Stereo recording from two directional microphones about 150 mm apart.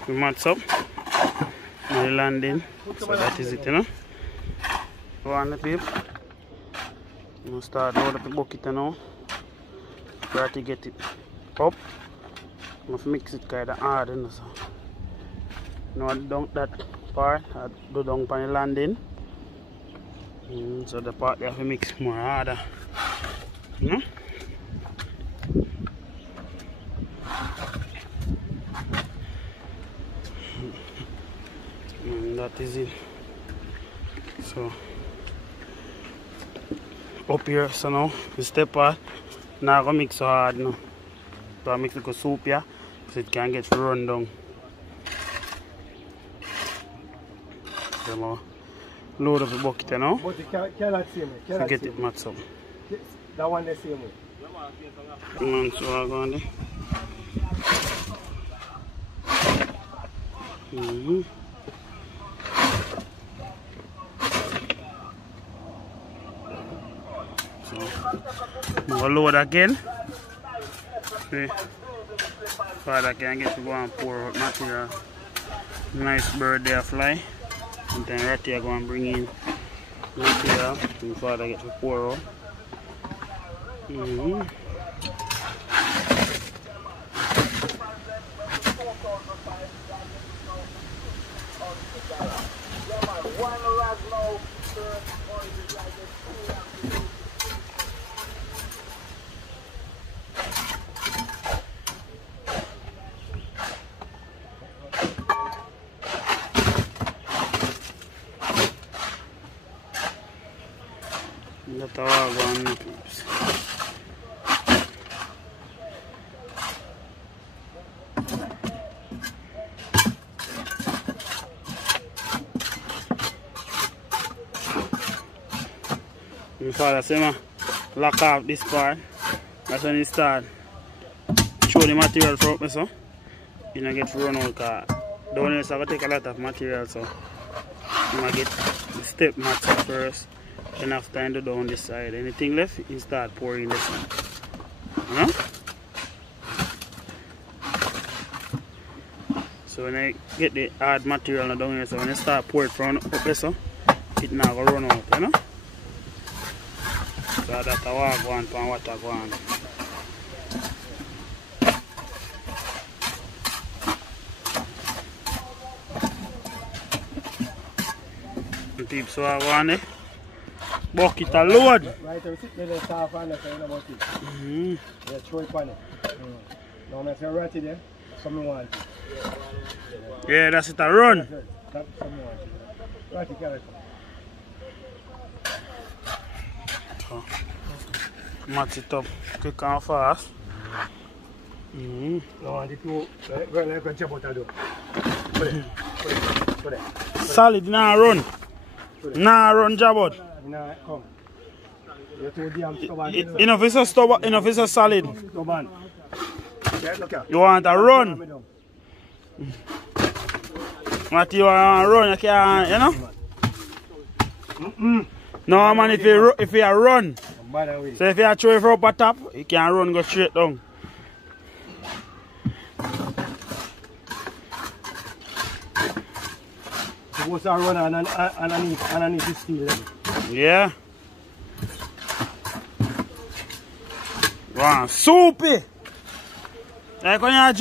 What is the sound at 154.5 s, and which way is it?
Speech, 10° right (ahead or behind).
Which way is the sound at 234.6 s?
10° right (ahead or behind).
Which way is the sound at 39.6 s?
15° right (ahead or behind).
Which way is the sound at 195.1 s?
25° right (ahead or behind).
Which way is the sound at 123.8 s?
45° right (ahead or behind).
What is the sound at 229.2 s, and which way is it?
Speech, 15° right (ahead or behind).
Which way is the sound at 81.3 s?
10° right (ahead or behind).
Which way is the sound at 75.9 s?
15° right (ahead or behind).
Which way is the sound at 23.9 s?
15° left (ahead or behind).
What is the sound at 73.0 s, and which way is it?
Speech, 5° right (ahead or behind).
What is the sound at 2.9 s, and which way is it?
Speech, 25° right (ahead or behind).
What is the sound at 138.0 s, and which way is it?
Speech, 15° right (ahead or behind).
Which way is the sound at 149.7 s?
15° right (ahead or behind).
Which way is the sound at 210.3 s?
25° right (ahead or behind).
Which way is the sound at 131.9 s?
30° right (ahead or behind).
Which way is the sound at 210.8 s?
Centre (ahead or behind).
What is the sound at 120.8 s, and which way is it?
Cutlery, 15° right (ahead or behind).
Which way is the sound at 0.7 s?
15° right (ahead or behind).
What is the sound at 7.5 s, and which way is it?
Speech, 5° left (ahead or behind).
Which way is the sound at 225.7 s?
15° right (ahead or behind).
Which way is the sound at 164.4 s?
10° right (ahead or behind).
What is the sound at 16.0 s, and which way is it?
Speech, 5° left (ahead or behind).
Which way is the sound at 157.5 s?
10° right (ahead or behind).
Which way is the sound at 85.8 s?
35° right (ahead or behind).